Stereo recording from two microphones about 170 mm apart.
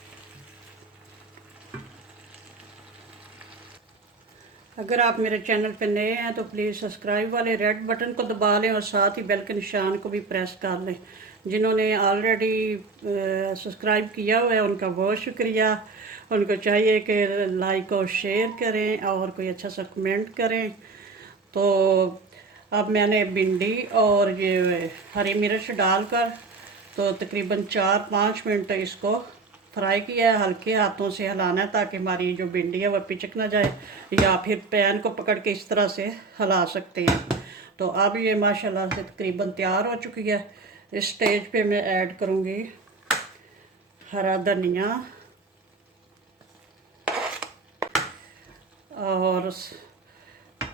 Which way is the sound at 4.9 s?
40° right (ahead or behind).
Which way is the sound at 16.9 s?
55° right (ahead or behind).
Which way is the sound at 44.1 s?
50° right (ahead or behind).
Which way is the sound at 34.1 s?
65° right (ahead or behind).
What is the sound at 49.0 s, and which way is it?
Speech, 60° right (ahead or behind).